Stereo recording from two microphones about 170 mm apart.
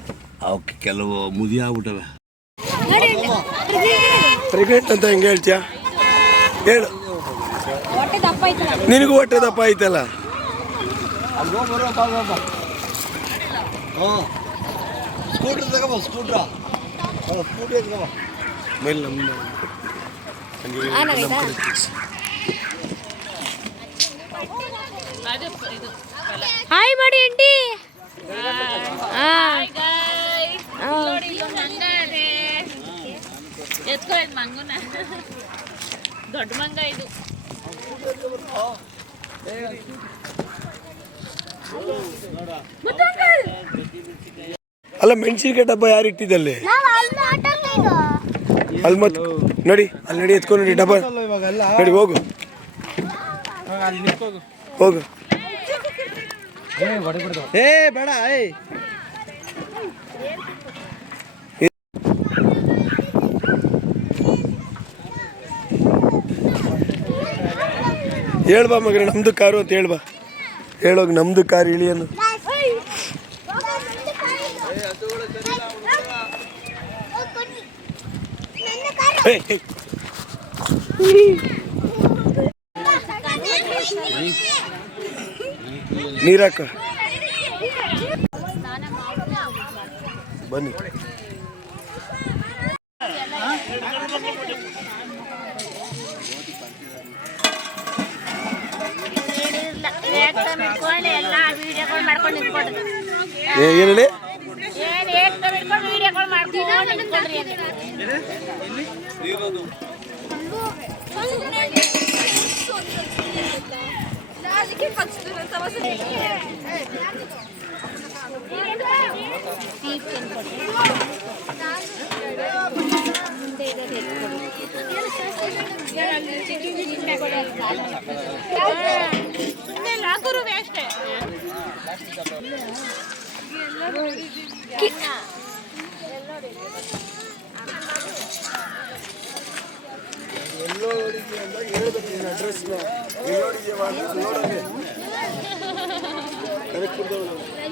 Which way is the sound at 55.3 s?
45° left (ahead or behind).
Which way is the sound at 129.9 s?
Centre (ahead or behind).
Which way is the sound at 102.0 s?
70° right (ahead or behind).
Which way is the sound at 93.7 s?
40° right (ahead or behind).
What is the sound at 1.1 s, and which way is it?
Speech, 60° right (ahead or behind).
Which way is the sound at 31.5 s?
45° right (ahead or behind).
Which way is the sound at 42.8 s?
70° right (ahead or behind).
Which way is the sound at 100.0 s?
85° right.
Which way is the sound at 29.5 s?
30° left (ahead or behind).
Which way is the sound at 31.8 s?
60° right (ahead or behind).